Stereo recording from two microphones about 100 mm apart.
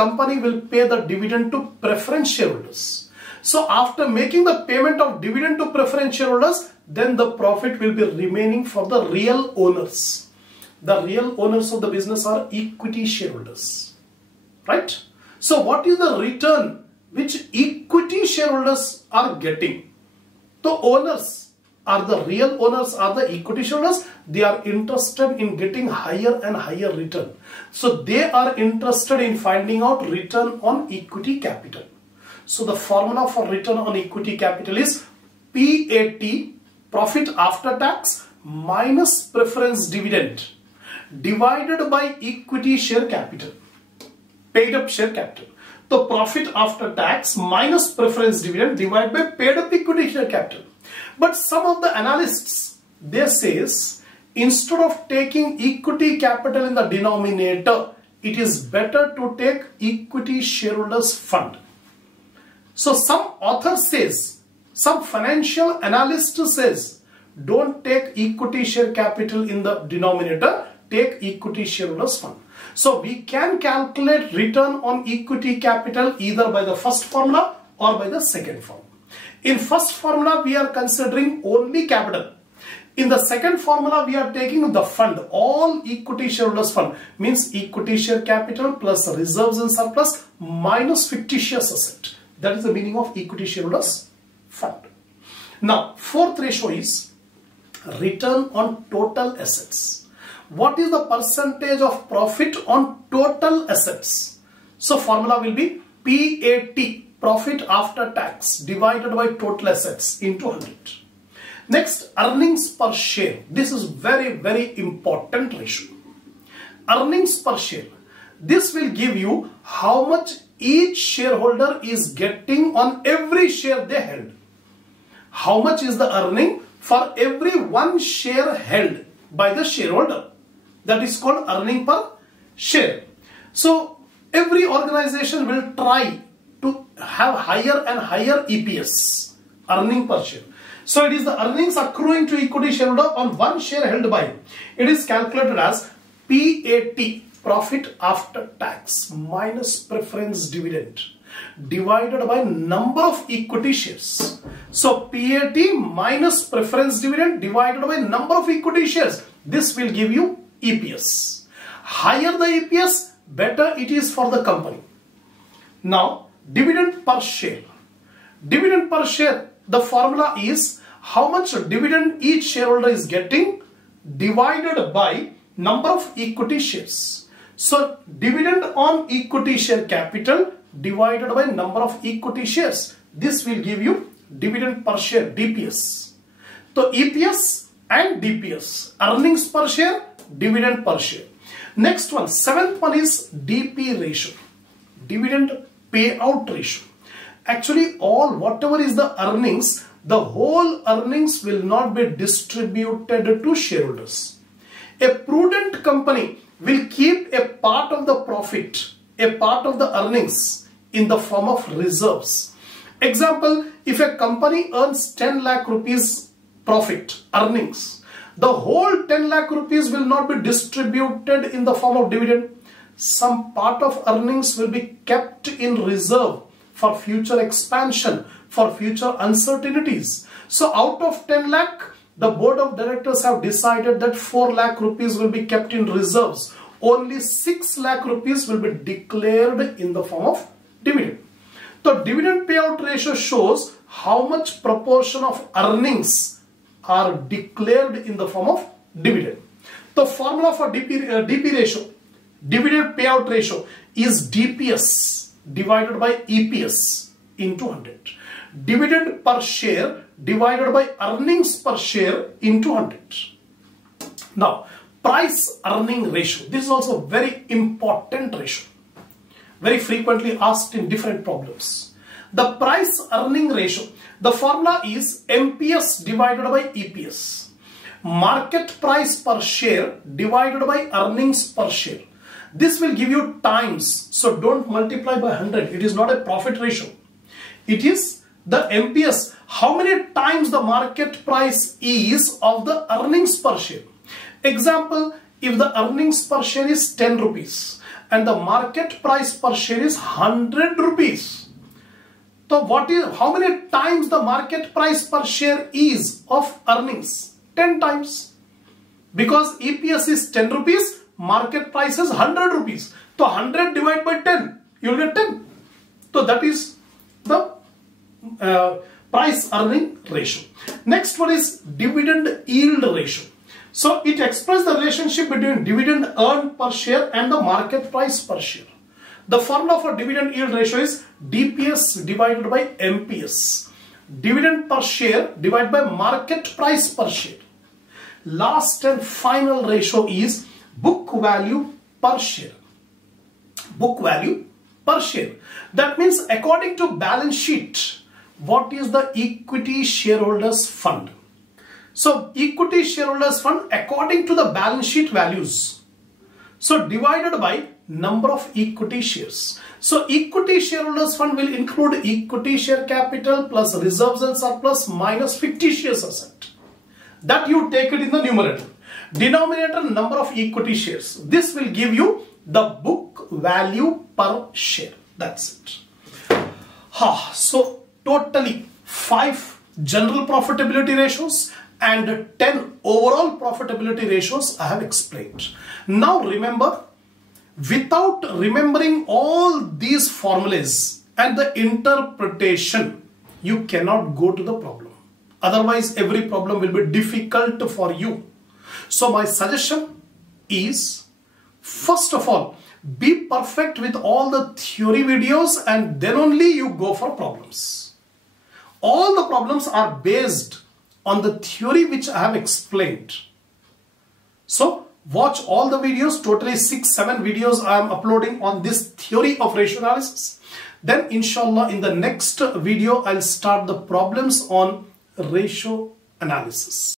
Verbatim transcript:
company will pay the dividend to preference shareholders. So after making the payment of dividend to preference shareholders, then the profit will be remaining for the real owners. The real owners of the business are equity shareholders, right? So what is the return which equity shareholders are getting? The owners are the real owners, are the equity shareholders. They are interested in getting higher and higher return. So they are interested in finding out return on equity capital. So the formula for return on equity capital is P A T, profit after tax, minus preference dividend divided by equity share capital, paid up share capital. So profit after tax minus preference dividend divided by paid up equity share capital. But some of the analysts, they says, instead of taking equity capital in the denominator, it is better to take equity shareholders fund. So some author says, some financial analyst says, don't take equity share capital in the denominator, take equity shareholders fund. So we can calculate return on equity capital either by the first formula or by the second formula. In first formula, we are considering only capital. In the second formula, we are taking the fund, all equity shareholders fund, means equity share capital plus reserves and surplus minus fictitious asset. That is the meaning of equity shareholders fund. Now, fourth ratio is return on total assets. What is the percentage of profit on total assets? So formula will be P A T, profit after tax, divided by total assets into one hundred. Next, earnings per share. This is very, very important ratio. Earnings per share. This will give you how much each shareholder is getting on every share they held. How much is the earning for every one share held by the shareholder? That is called earning per share. So every organization will try to have higher and higher E P S, earning per share. So it is the earnings accruing to equity shareholder on one share held by him. It is calculated as P A T, profit after tax, minus preference dividend, divided by number of equity shares. So P A T minus preference dividend divided by number of equity shares. This will give you E P S. Higher the E P S, better it is for the company. Now, dividend per share. Dividend per share, the formula is how much dividend each shareholder is getting divided by number of equity shares. So, dividend on equity share capital divided by number of equity shares. This will give you dividend per share, D P S. So, E P S and D P S, earnings per share, dividend per share. Next one, seventh one is D P ratio, dividend payout ratio. Actually, all whatever is the earnings, the whole earnings will not be distributed to shareholders. A prudent company will keep a part of the profit, a part of the earnings in the form of reserves. Example, if a company earns ten lakh rupees profit, earnings, the whole ten lakh rupees will not be distributed in the form of dividend. Some part of earnings will be kept in reserve for future expansion, for future uncertainties. So out of ten lakh, the board of directors have decided that four lakh rupees will be kept in reserves. Only six lakh rupees will be declared in the form of dividend. The dividend payout ratio shows how much proportion of earnings are declared in the form of dividend. The formula for D P, uh, D P ratio, dividend payout ratio, is D P S divided by E P S into one hundred. Dividend per share divided by earnings per share into one hundred. Now, price earning ratio. This is also a very important ratio. Very frequently asked in different problems. The price earning ratio, the formula is M P S divided by E P S. Market price per share divided by earnings per share. This will give you times. So don't multiply by one hundred. It is not a profit ratio. It is the M P S. How many times the market price is of the earnings per share. Example, if the earnings per share is ten rupees and the market price per share is one hundred rupees. So what is, how many times the market price per share is of earnings? ten times. Because E P S is ten rupees, market price is one hundred rupees. So one hundred divided by ten, you will get ten. So that is the uh, price earning ratio. Next one is dividend yield ratio. So it expresses the relationship between dividend earned per share and the market price per share. The formula for dividend yield ratio is D P S divided by M P S. Dividend per share divided by market price per share. Last and final ratio is book value per share. Book value per share. That means according to balance sheet, what is the equity shareholders fund? So equity shareholders fund according to the balance sheet values. So divided by number of equity shares. So equity shareholders fund will include equity share capital plus reserves and surplus minus fictitious asset. That you take it in the numerator. Denominator, number of equity shares. This will give you the book value per share. That's it. Ha, so totally five general profitability ratios and ten overall profitability ratios I have explained. Now remember, without remembering all these formulas and the interpretation, you cannot go to the problem. Otherwise, every problem will be difficult for you. So my suggestion is, first of all, be perfect with all the theory videos and then only you go for problems. All the problems are based on the theory which I have explained. So watch all the videos, totally six, seven videos I am uploading on this theory of ratio analysis. Then inshallah in the next video I'll start the problems on ratio analysis.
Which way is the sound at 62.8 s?
10° left (ahead or behind).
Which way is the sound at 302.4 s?
10° left (ahead or behind).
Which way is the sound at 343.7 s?
15° left (ahead or behind).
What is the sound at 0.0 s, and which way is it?
Speech, 10° left (ahead or behind).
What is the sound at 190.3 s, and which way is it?
Speech, 15° left (ahead or behind).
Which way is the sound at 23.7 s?
10° left (ahead or behind).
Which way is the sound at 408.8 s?
Centre (ahead or behind).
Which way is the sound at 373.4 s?
15° left (ahead or behind).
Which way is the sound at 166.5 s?
15° left (ahead or behind).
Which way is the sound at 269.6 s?
10° left (ahead or behind).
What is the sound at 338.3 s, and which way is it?
Speech, 10° left (ahead or behind).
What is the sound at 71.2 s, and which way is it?
Speech, 15° left (ahead or behind).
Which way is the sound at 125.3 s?
15° left (ahead or behind).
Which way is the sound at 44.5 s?
15° left (ahead or behind).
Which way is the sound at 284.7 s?
5° left (ahead or behind).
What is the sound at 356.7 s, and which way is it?
Speech, 5° left (ahead or behind).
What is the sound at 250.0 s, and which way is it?
Speech, 15° left (ahead or behind).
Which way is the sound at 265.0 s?
15° left (ahead or behind).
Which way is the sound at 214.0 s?
10° left (ahead or behind).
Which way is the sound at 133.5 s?
15° left (ahead or behind).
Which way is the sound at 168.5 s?
10° left (ahead or behind).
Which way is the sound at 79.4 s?
15° left (ahead or behind).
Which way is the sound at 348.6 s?
5° left (ahead or behind).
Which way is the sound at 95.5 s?
15° left (ahead or behind).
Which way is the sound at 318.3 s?
15° left (ahead or behind).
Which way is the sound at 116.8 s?
15° left (ahead or behind).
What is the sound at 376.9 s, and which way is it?
Speech, centre (ahead or behind).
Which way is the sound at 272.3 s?
15° left (ahead or behind).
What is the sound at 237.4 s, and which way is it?
Speech, 10° left (ahead or behind).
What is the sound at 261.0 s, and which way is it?
Speech, 15° left (ahead or behind).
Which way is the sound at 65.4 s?
15° left (ahead or behind).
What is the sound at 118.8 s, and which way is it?
Speech, 10° left (ahead or behind).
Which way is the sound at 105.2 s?
15° left (ahead or behind).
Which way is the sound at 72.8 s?
10° left (ahead or behind).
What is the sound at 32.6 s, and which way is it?
Speech, 15° left (ahead or behind).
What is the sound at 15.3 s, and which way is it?
Speech, 15° left (ahead or behind).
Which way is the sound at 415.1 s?
Centre (ahead or behind).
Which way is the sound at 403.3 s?
Centre (ahead or behind).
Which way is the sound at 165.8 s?
15° left (ahead or behind).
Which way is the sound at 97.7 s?
15° left (ahead or behind).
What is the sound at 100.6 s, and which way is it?
Speech, 15° left (ahead or behind).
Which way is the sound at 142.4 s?
10° left (ahead or behind).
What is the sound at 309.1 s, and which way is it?
Speech, 10° left (ahead or behind).